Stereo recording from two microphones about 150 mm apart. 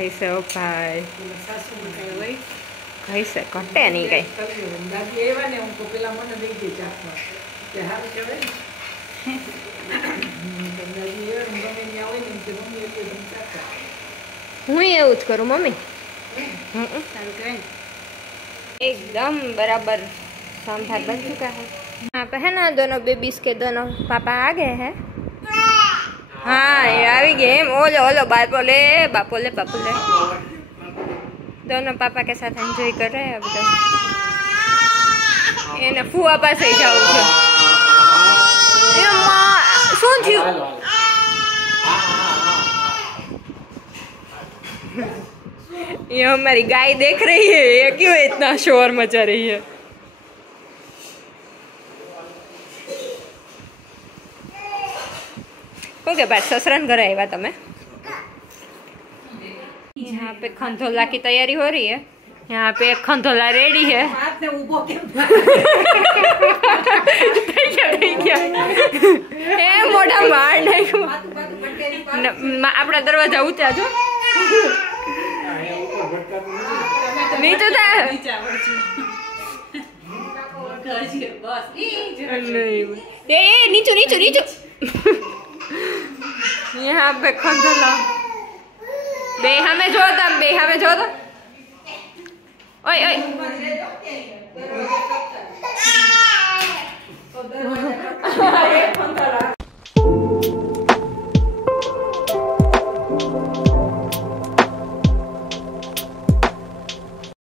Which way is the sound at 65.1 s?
20° right (ahead or behind).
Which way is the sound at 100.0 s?
Centre (ahead or behind).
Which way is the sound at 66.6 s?
5° left (ahead or behind).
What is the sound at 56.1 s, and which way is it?
A woman's voice, 5° right (ahead or behind).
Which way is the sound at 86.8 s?
25° right (ahead or behind).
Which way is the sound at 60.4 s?
5° right (ahead or behind).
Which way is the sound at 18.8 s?
5° right (ahead or behind).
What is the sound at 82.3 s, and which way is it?
A woman's voice, 20° right (ahead or behind).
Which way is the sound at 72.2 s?
15° right (ahead or behind).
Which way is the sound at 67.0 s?
Centre (ahead or behind).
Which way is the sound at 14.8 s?
40° left (ahead or behind).